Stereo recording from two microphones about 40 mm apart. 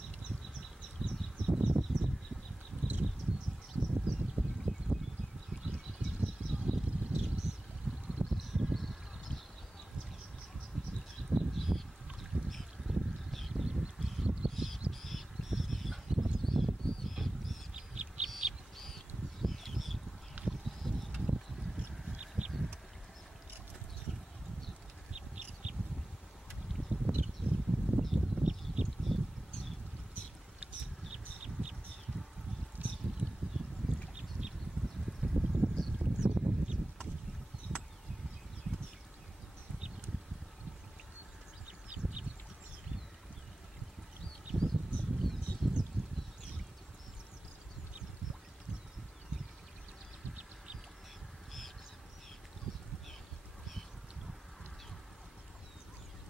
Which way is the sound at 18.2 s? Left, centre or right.
Centre.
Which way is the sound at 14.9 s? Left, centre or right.
Centre.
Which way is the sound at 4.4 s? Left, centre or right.
Right.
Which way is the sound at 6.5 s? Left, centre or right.
Centre.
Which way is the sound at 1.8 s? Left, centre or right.
Centre.